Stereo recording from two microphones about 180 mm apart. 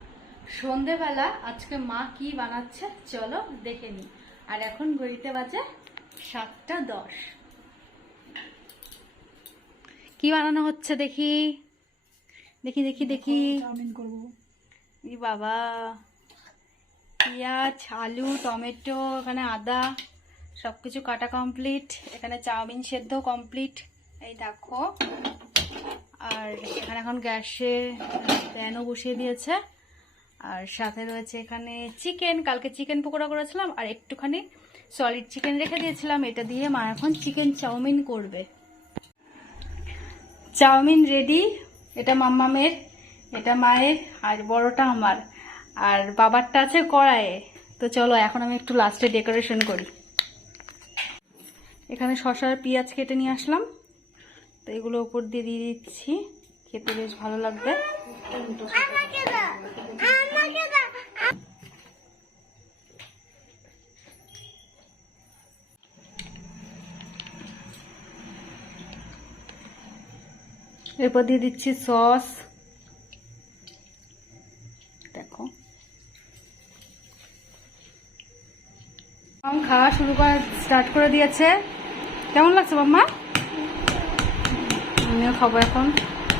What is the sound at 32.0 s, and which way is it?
A woman's voice, 5° left (ahead or behind).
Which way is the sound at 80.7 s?
15° left (ahead or behind).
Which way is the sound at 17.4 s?
10° left (ahead or behind).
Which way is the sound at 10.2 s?
Centre (ahead or behind).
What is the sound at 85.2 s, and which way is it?
Speech, centre (ahead or behind).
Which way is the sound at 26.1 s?
5° right (ahead or behind).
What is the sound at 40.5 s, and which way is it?
A woman's voice, 10° left (ahead or behind).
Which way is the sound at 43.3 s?
20° left (ahead or behind).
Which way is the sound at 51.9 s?
10° left (ahead or behind).